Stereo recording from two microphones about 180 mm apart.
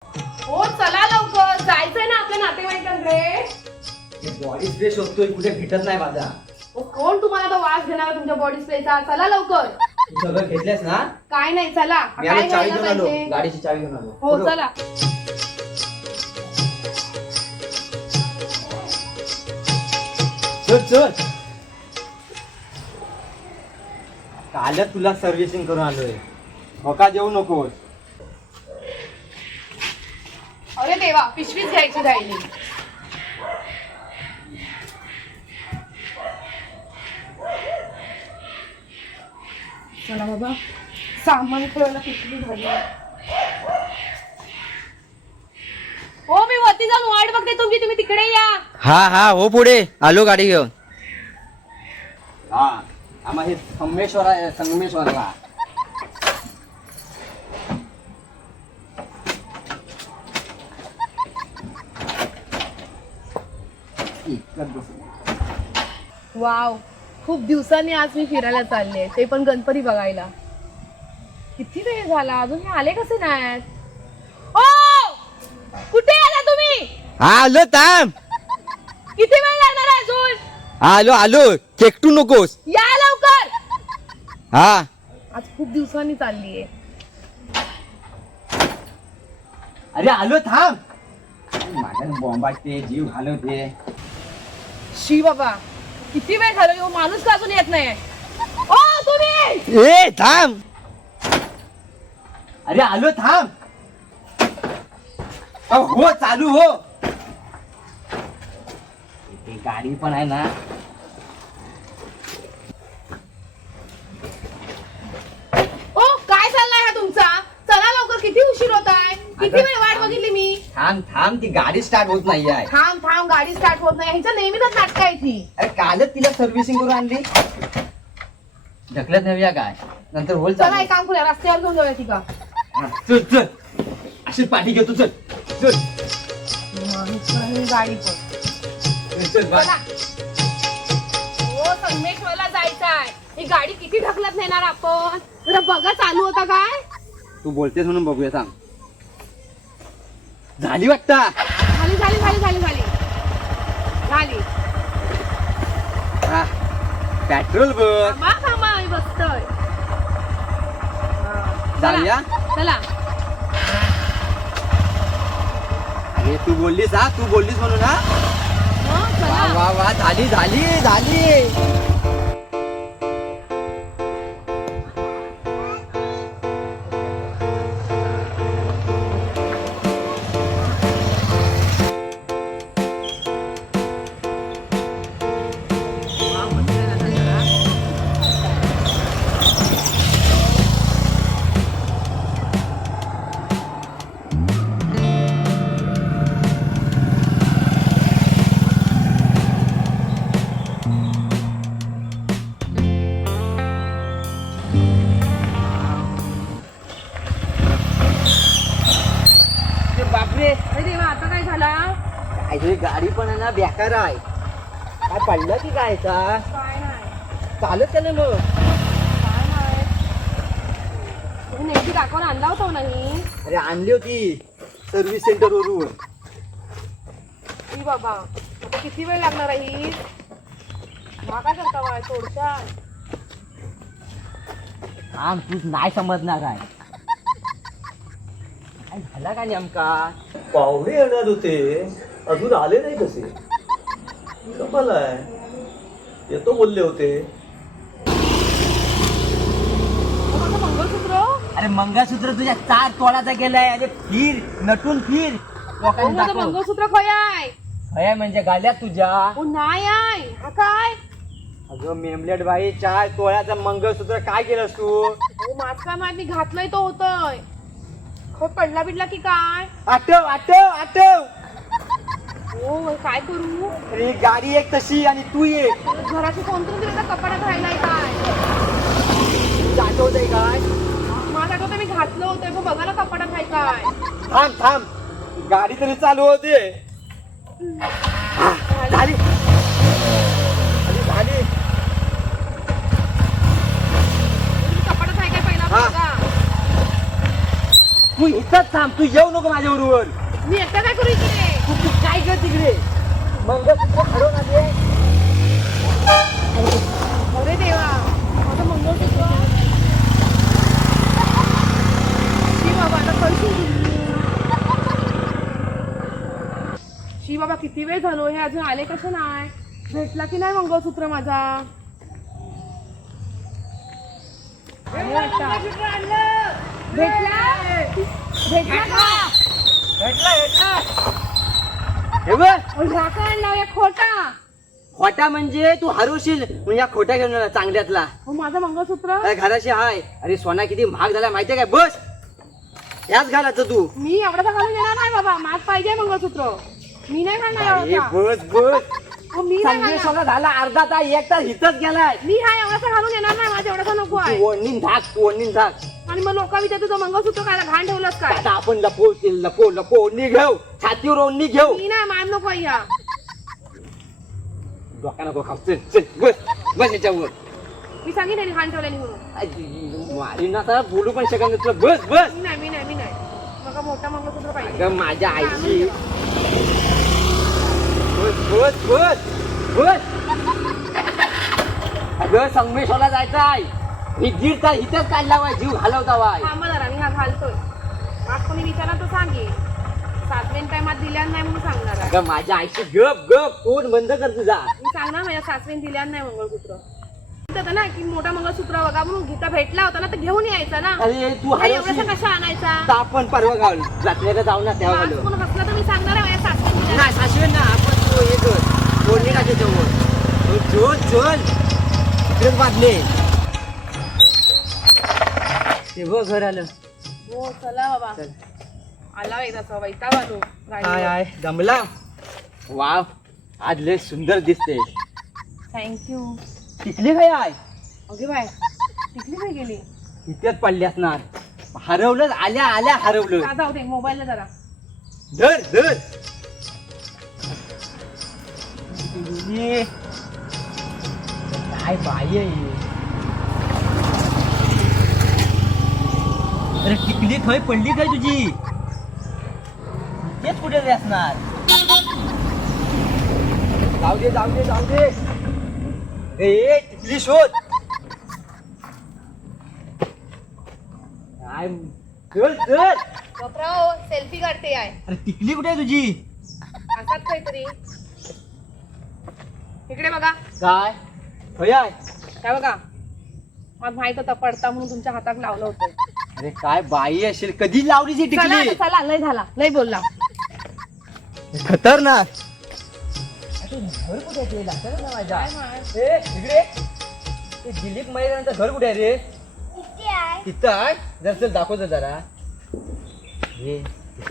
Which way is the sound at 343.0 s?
Centre (ahead or behind).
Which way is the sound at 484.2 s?
Centre (ahead or behind).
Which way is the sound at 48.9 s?
5° left (ahead or behind).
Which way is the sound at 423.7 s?
Centre (ahead or behind).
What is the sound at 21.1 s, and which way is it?
Speech, centre (ahead or behind).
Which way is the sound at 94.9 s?
Centre (ahead or behind).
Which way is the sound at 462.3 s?
Centre (ahead or behind).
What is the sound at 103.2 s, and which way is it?
Speech, 20° right (ahead or behind).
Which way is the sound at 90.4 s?
20° right (ahead or behind).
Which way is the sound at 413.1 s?
Centre (ahead or behind).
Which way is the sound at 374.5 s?
5° right (ahead or behind).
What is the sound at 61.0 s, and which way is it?
Power windows, centre (ahead or behind).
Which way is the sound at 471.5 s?
5° right (ahead or behind).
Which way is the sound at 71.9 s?
Centre (ahead or behind).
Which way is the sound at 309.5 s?
35° left (ahead or behind).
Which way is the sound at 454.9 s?
10° right (ahead or behind).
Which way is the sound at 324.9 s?
Centre (ahead or behind).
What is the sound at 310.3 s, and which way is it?
Vehicle, 25° left (ahead or behind).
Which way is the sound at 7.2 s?
Centre (ahead or behind).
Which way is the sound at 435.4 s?
5° right (ahead or behind).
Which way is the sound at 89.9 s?
5° right (ahead or behind).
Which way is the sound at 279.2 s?
40° left (ahead or behind).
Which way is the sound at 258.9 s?
15° right (ahead or behind).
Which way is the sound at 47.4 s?
10° left (ahead or behind).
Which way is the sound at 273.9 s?
15° right (ahead or behind).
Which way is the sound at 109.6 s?
5° right (ahead or behind).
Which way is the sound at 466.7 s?
Centre (ahead or behind).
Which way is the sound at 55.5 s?
Centre (ahead or behind).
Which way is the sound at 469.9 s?
Centre (ahead or behind).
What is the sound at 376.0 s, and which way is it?
Vehicle, 30° left (ahead or behind).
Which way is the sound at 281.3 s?
Centre (ahead or behind).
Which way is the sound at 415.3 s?
Centre (ahead or behind).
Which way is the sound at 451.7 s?
20° right (ahead or behind).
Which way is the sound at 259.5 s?
Centre (ahead or behind).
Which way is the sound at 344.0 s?
15° right (ahead or behind).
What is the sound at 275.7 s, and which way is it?
Speech, centre (ahead or behind).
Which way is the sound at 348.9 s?
Centre (ahead or behind).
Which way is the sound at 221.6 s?
15° right (ahead or behind).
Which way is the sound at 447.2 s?
Centre (ahead or behind).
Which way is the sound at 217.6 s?
10° right (ahead or behind).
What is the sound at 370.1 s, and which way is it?
Speech, 5° right (ahead or behind).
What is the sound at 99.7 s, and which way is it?
Speech, 5° left (ahead or behind).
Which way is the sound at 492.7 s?
55° left (ahead or behind).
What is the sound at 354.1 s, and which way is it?
A man's voice, centre (ahead or behind).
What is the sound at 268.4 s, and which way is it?
A man's voice, centre (ahead or behind).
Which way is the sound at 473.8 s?
5° right (ahead or behind).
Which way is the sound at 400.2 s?
10° right (ahead or behind).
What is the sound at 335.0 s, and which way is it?
A man's voice, 5° right (ahead or behind).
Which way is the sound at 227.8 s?
15° right (ahead or behind).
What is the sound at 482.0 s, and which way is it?
Speech, 20° right (ahead or behind).